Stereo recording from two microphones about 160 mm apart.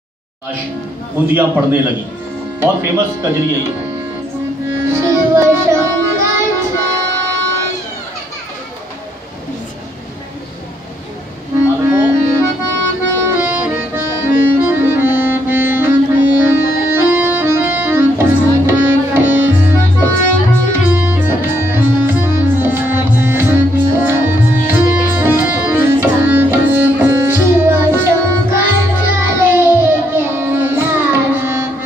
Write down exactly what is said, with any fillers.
खुदियाँ पढ़ने लगी। बहुत फेमस कजरी है ये।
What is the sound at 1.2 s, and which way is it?
Speech, 10° right (ahead or behind).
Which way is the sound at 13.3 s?
10° right (ahead or behind).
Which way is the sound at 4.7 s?
15° right (ahead or behind).